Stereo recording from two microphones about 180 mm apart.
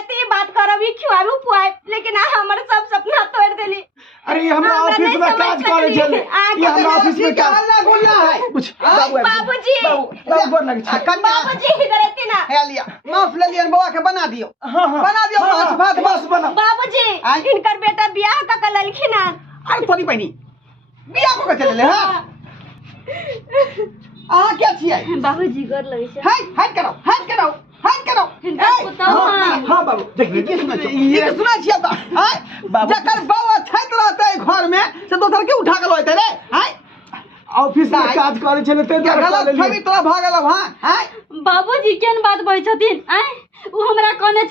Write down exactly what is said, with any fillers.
ती बात करबी खिवाबू पुआई लेकिन आ हमर सब सपना तोड़ देली। अरे हमरा ऑफिस में काज करे छले ये हमरा ऑफिस में का हल्ला गुल्ला है कुछ बाबूजी बाबू लग छै बाबूजी इधर एती ना हे लिया माफ ले लिया बउआ के बना दियो बना दियो माछ भात बस बना बाबूजी इनकर बेटा बियाह का कर ललखिन ना आई तोरी बहनी बियाह को चले ले हां आ क्या छियै बाबूजी कर लगे छै हाय हाय करो हाय करो हाय करो हां बाबू देख के सुना छै ये सुना छियै त हाय जकर बउआ छैत रहतै घर में से दोसर के उठा के लइते रे हाय ऑफिस में काज करे छले ते गलत छबी तोरा भ गेल हां हाय बाबूजी केन बात कहै छथिन आय उ हमरा कोने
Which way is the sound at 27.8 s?
10° right (ahead or behind).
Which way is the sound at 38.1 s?
15° right (ahead or behind).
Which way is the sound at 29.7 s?
25° right (ahead or behind).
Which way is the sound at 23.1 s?
50° right (ahead or behind).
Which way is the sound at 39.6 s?
5° right (ahead or behind).